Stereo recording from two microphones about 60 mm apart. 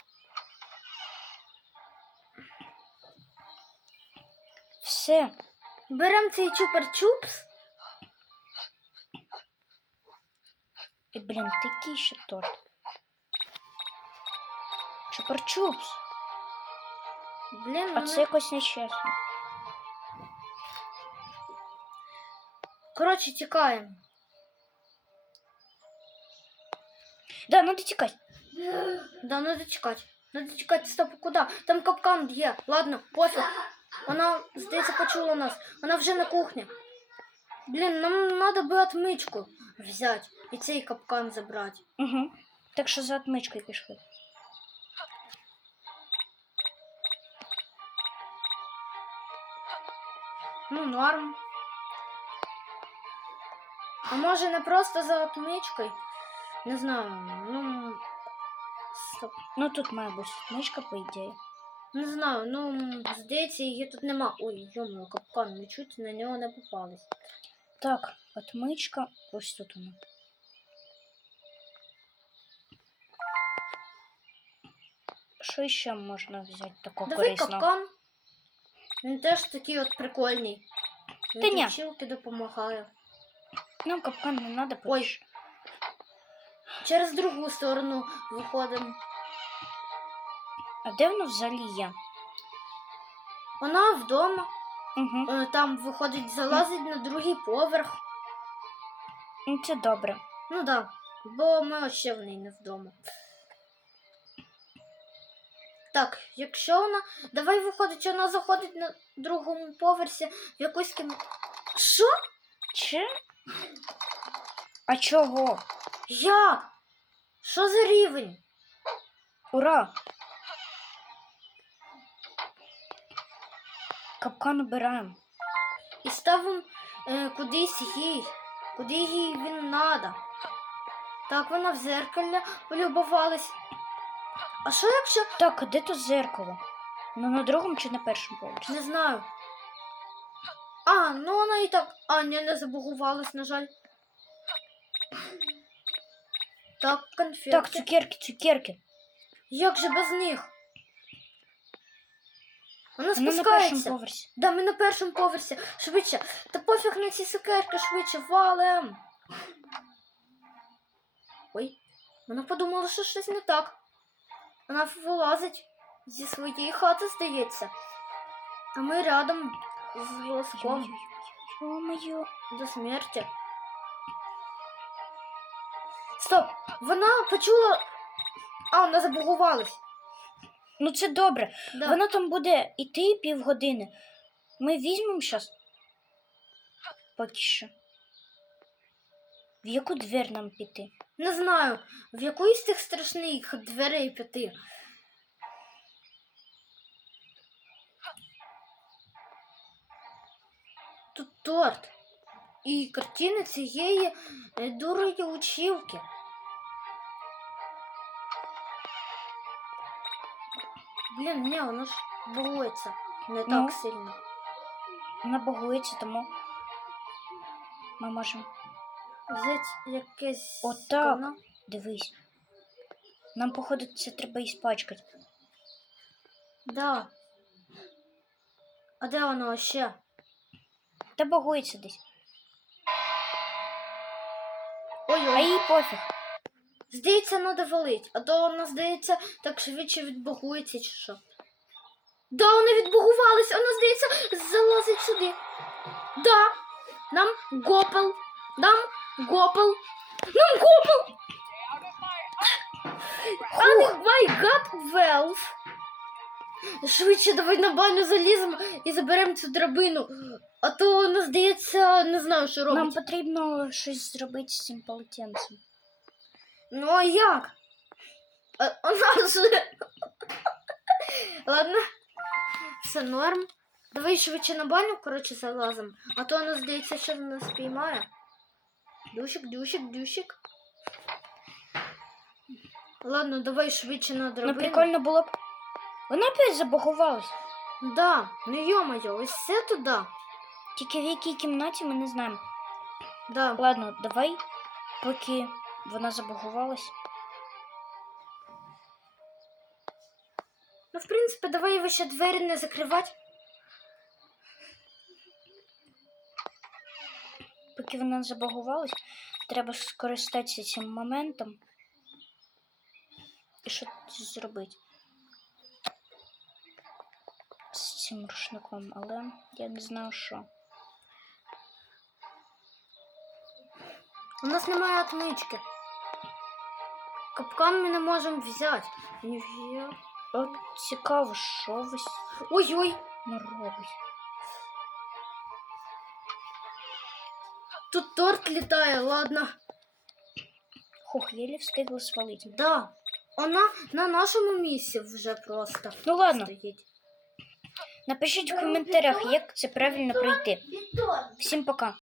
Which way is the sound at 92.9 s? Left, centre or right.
Left.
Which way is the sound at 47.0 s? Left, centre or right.
Left.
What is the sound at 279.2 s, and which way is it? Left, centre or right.
Speech, right.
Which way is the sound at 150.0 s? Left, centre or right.
Right.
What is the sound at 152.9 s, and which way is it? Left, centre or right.
A woman's voice, right.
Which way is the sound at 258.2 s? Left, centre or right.
Right.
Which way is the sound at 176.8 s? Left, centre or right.
Right.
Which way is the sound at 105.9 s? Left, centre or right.
Right.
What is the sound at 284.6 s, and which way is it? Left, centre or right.
Speech, centre.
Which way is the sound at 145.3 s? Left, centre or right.
Left.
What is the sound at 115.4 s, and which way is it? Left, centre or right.
Typing, centre.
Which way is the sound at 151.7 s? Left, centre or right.
Left.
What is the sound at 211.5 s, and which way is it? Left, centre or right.
Speech, right.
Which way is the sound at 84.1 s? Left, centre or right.
Centre.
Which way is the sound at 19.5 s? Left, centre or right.
Centre.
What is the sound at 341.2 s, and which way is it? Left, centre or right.
A woman's voice, centre.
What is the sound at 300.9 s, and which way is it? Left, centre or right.
A woman's voice, right.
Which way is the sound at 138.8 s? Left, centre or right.
Right.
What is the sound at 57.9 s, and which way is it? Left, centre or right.
Music, centre.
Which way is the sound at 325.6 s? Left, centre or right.
Left.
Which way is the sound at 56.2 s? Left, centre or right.
Right.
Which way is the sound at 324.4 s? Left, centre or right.
Right.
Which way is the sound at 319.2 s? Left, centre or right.
Left.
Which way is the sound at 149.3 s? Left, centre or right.
Right.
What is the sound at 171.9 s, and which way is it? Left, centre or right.
A woman's voice, centre.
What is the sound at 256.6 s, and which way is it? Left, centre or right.
Speech, right.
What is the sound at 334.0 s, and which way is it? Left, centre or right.
Music, left.